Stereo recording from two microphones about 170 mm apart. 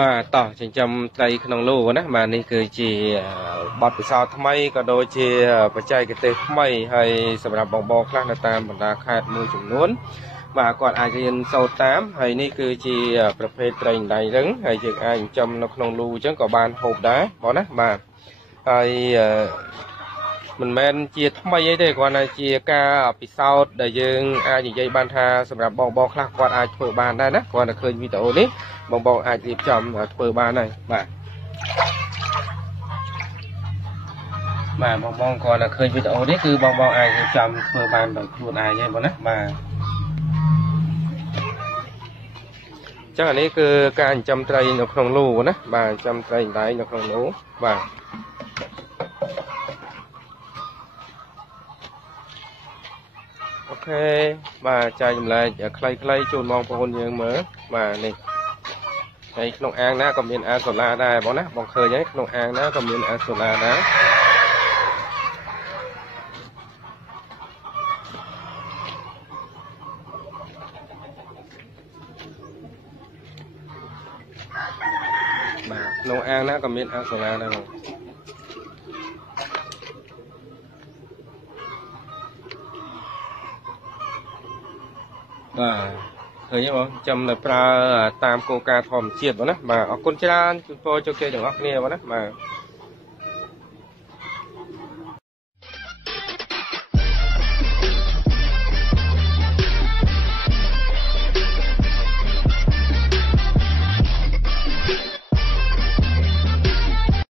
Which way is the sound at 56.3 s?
10° right (ahead or behind).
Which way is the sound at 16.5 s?
20° right (ahead or behind).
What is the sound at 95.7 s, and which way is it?
Music, centre (ahead or behind).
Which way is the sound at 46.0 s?
15° right (ahead or behind).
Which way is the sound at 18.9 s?
Centre (ahead or behind).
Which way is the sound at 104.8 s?
Centre (ahead or behind).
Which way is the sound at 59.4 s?
Centre (ahead or behind).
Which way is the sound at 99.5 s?
Centre (ahead or behind).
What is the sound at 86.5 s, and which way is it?
A man's voice, 25° right (ahead or behind).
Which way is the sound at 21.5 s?
Centre (ahead or behind).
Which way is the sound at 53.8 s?
5° right (ahead or behind).